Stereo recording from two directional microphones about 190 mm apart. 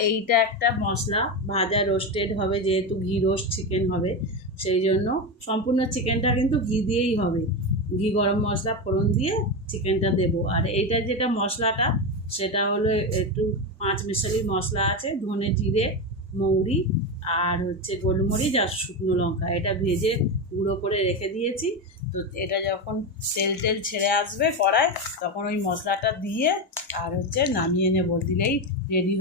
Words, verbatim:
এইটা একটা মশলা ভাজা রোস্টেড হবে, যেহেতু ঘি রোস্ট চিকেন হবে সেই জন্য সম্পূর্ণ চিকেনটা কিন্তু ঘি দিয়েই হবে। ঘি গরম মশলা ফোড়ন দিয়ে চিকেনটা দেব। আর এইটা যেটা মশলাটা সেটা হলো একটু পাঁচ মিশালি মশলা আছে, ধনে জিরে মৌরি আর হচ্ছে গোলমরিচ আর শুকনো লঙ্কা, এটা ভেজে গুঁড়ো করে রেখে দিয়েছি। তো এটা যখন তেল তেল ছেড়ে আসবে কড়ায় তখন ওই মশলাটা দিয়ে আর হচ্ছে নামিয়ে নেব, দিলেই রেডি।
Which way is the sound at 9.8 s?
30° left (ahead or behind).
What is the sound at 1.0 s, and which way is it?
Speech, 30° left (ahead or behind).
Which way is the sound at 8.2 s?
30° left (ahead or behind).